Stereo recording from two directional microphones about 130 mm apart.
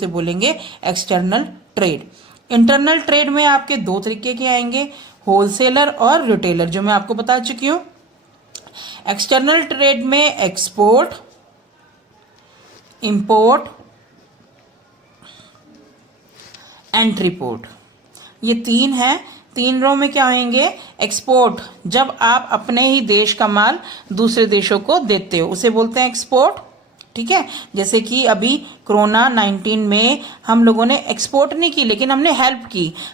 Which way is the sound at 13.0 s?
30° right (ahead or behind).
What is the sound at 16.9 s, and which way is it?
A woman's voice, 30° right (ahead or behind).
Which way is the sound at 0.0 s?
40° right (ahead or behind).